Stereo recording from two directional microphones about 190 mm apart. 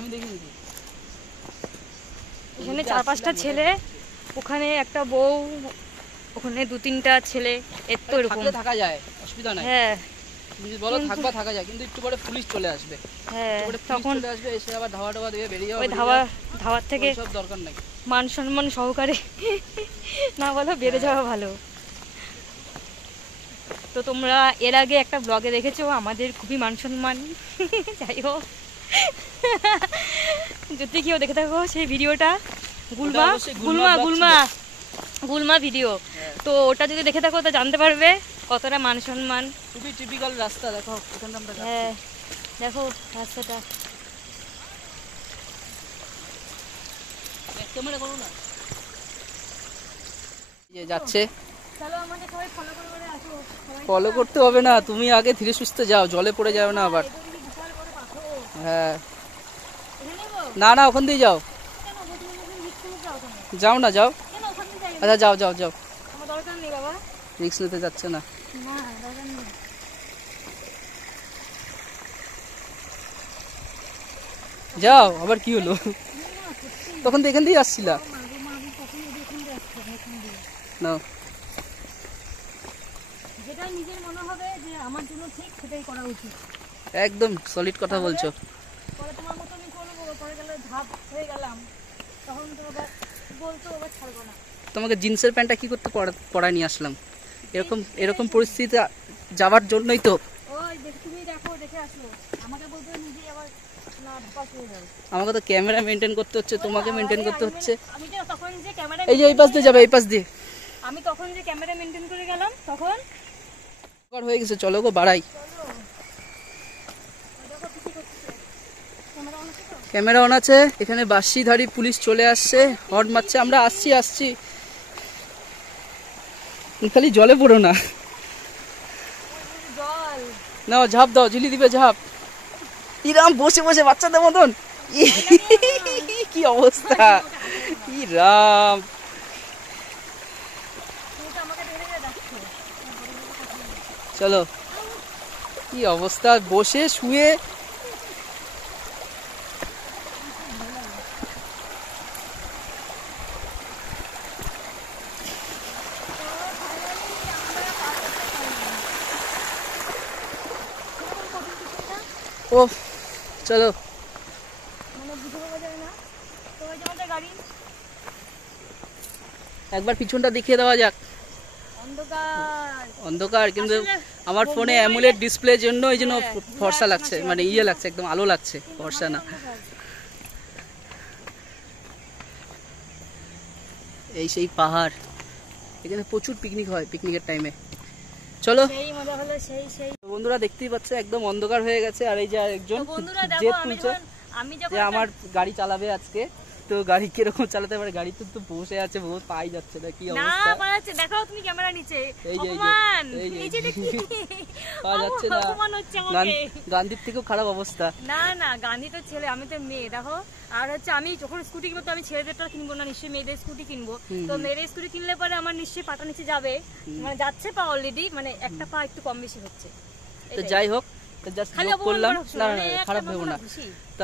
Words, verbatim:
এখানে চার পাঁচটা ছেলে, ওখানে একটা বউ, ওখানে দু তিনটা ছেলে, এত এরকম থাকা যায়, অসুবিধা নাই। হ্যাঁ বলো থাকবা থাকা যায়, কিন্তু একটু পরে পুলিশ চলে আসবে। হ্যাঁ তখন চলে আসবে, এসে আবার ধাওয়া টাওয়া দিয়ে বেরিয়ে যাবে। ওই ধাওয়া ধাওয়ার থেকে সব দরকার নাই, মান সম্মান সহকারে না বলো বেড়ে যাওয়া ভালো। তো তোমরা এর আগে একটা ব্লগে দেখেছো আমাদের খুবই মান সম্মান, যাই হোক যদি কেউ দেখে থাকো সেই ভিডিওটা, গুলমা গুলমা গুলমা গুলমা ভিডিও, তো ওটা যদি দেখে থাকো তা জানতে পারবে কতটা মান সম্মান। খুবই টিপিক্যাল রাস্তা, দেখো এখানে আমরা যাচ্ছি। হ্যাঁ দেখো রাস্তাটা, ক্যামেরা করো না, এই যাচ্ছে। চলো আমাকে সবাই ফলো করে আসো। ফলো করতে হবে না, তুমি আগে ধীরে সুস্থে যাও, জলে পড়ে যাও না আবার। হ্যাঁ না না ওখান দিয়ে যাও, যাও না যাও, আচ্ছা যাও যাও যাও, আমার দরকার নেই বাবা, রিস্ক নিতে যাচ্ছে না। না দরকার নেই। যাও, আবার কি হলো? তখন তো এখান দিয়ে আসছিলা না, যেটা নিজের মনে হবে যে আমার জন্য ঠিক সেটাই করা উচিত। একদম সলিড কথা বলছো। পরে তোমার মতো আমি করবো, পরে গেলে ধাপ হয়ে গেলাম, তখন তোমাকে বলতো আবার ছাড়বো না। তোমাকে জিন্সের প্যান্টটা কি করতে পরায় নিয়ে আসলাম, এরকম এরকম পরিস্থিতি যাওয়ার জন্যই তো। ওই তুমি দেখো, দেখে আসো, আমাকে বলতে নিজে আবার না পাস হয়ে যাবে। আমাকে তো ক্যামেরা মেইনটেইন করতে হচ্ছে, তোমাকে মেইনটেইন করতে হচ্ছে। আমি যে তখন যে ক্যামেরা, এই যে এই পাশ দিয়ে যাবে, এই পাশ দিয়ে, আমি তখন যে ক্যামেরা মেইনটেইন করে গেলাম তখন কর হয়ে গেছে। চলো গো বাড়াই, ক্যামেরা অন আছে। এখানে বাঁশিধারী পুলিশ চলে আসছে, হর্ন মারছে, আমরা আসছি আসছি। খালি জলে পড়ো না, নাও ঝাঁপ দাও, ঝিলি দিবে ঝাঁপ। ইরাম বসে বসে বাচ্চাদের মতন, কি অবস্থা, ইরাম। চলো, কি অবস্থা, বসে শুয়ে। ও চলো, একবার পিছনটা দেখিয়ে দেওয়া যাক। অন্ধকার, কিন্তু আমার ফোনে অ্যামোলেড ডিসপ্লে জন্য এই জন্য ফর্সা লাগছে, মানে ইয়ে লাগছে, একদম আলো লাগছে, ফর্সা না। এই সেই পাহাড়, এখানে প্রচুর পিকনিক হয় পিকনিকের টাইমে। চলো বন্ধুরা, দেখতেই পাচ্ছ একদম অন্ধকার হয়ে গেছে। আর এই যে একজন জেদ তুলছে যে আমার গাড়ি চালাবে আজকে, তো গাড়ি কিরকম চালাতে পারে, গাড়ি তো বসে আছে, বহুত পাই যাচ্ছে না, কি অবস্থা দেখাও তুমি ক্যামেরা নিচে। এই যে এই যে পাওয়া যাচ্ছে না, গান্ধীর থেকেও খারাপ অবস্থা। না না গান্ধী তো ছেলে, আমি তো মেয়ে। দেখো, আর হচ্ছে আমি যখন স্কুটি কিনবো, তো আমি ছেলেদেরটা কিনবো না, নিশ্চয়ই মেয়েদের স্কুটি কিনবো। তো মেয়েদের স্কুটি কিনলে পরে আমার নিশ্চয়ই পাটা নিচে যাবে, মানে যাচ্ছে পা অলরেডি, মানে একটা পা একটু কম বেশি হচ্ছে। যাই হোক, খারাপ ভেবো না।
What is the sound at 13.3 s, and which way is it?
Speech, 10° right (ahead or behind).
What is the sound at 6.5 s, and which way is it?
Speech, 5° right (ahead or behind).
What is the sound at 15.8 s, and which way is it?
Speech, 5° right (ahead or behind).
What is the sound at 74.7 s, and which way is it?
Speech, 5° left (ahead or behind).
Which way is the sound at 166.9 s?
10° right (ahead or behind).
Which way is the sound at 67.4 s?
10° left (ahead or behind).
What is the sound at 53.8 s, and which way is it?
Speech, 15° left (ahead or behind).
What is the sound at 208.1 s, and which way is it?
Speech, 10° left (ahead or behind).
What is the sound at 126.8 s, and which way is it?
Speech, 45° left (ahead or behind).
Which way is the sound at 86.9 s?
15° left (ahead or behind).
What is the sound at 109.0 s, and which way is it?
Speech, 25° left (ahead or behind).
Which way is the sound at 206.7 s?
15° right (ahead or behind).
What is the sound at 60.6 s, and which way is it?
Speech, 5° left (ahead or behind).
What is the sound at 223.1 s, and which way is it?
Speech, centre (ahead or behind).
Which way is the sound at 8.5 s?
25° left (ahead or behind).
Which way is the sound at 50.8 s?
5° left (ahead or behind).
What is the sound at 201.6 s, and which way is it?
Speech, 15° left (ahead or behind).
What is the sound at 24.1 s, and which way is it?
Speech, 5° right (ahead or behind).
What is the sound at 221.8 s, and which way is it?
Speech, 5° right (ahead or behind).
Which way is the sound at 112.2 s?
45° right (ahead or behind).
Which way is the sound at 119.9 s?
15° left (ahead or behind).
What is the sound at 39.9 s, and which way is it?
Speech, 15° left (ahead or behind).